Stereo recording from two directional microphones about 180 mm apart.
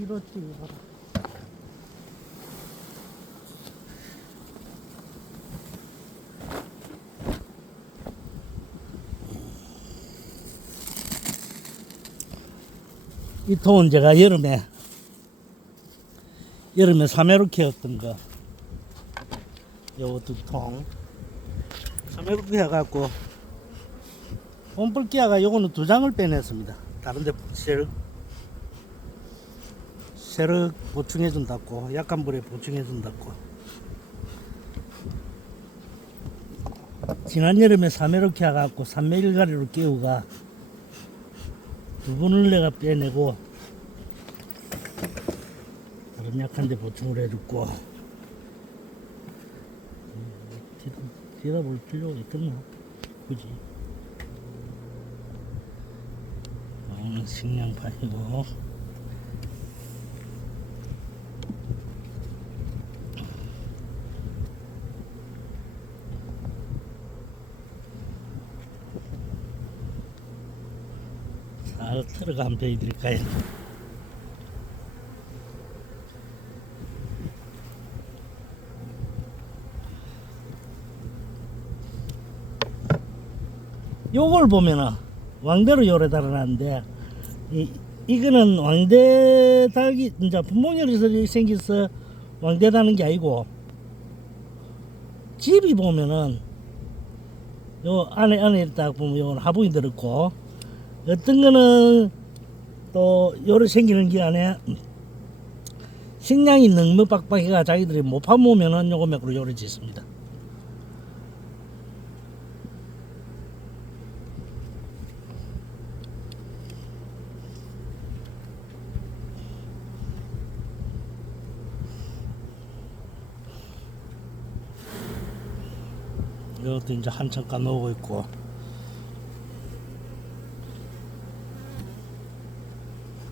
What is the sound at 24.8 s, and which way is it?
Speech, 25° right (ahead or behind).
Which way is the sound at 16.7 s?
30° right (ahead or behind).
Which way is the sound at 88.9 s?
40° right (ahead or behind).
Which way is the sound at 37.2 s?
55° right (ahead or behind).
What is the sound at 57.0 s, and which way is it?
Speech, 55° right (ahead or behind).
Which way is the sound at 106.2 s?
35° right (ahead or behind).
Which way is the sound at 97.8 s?
30° right (ahead or behind).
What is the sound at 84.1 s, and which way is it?
A man's voice, 25° right (ahead or behind).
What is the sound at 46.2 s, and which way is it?
Speech, 45° right (ahead or behind).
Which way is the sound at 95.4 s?
30° right (ahead or behind).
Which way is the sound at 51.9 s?
45° right (ahead or behind).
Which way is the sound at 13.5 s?
25° right (ahead or behind).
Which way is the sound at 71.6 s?
45° right (ahead or behind).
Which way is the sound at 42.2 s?
55° right (ahead or behind).